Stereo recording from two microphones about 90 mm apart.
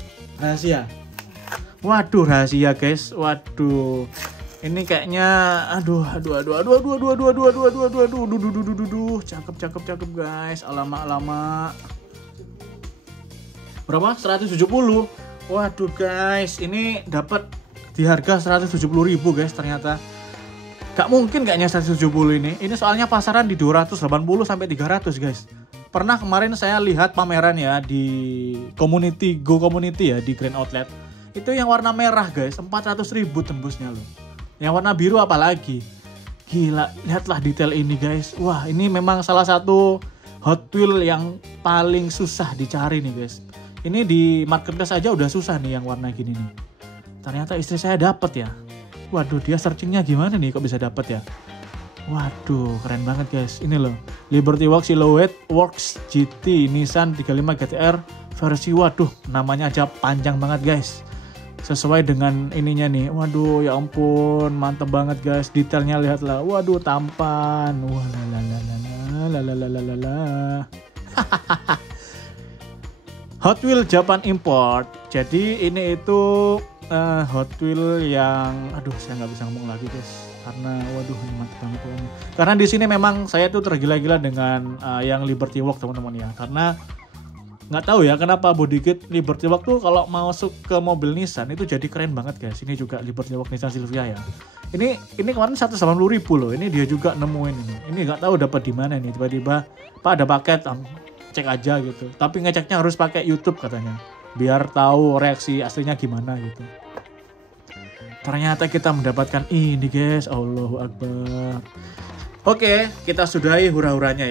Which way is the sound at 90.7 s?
50° right (ahead or behind).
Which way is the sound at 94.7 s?
35° right (ahead or behind).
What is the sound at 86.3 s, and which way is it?
Speech, 60° right (ahead or behind).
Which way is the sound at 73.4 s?
40° right (ahead or behind).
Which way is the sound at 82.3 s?
40° right (ahead or behind).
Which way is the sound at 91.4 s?
40° right (ahead or behind).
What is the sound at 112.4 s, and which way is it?
Speech, 35° right (ahead or behind).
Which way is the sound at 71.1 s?
45° right (ahead or behind).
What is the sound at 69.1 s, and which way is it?
Speech, 40° right (ahead or behind).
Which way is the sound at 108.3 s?
40° right (ahead or behind).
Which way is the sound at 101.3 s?
50° right (ahead or behind).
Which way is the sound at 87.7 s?
60° right (ahead or behind).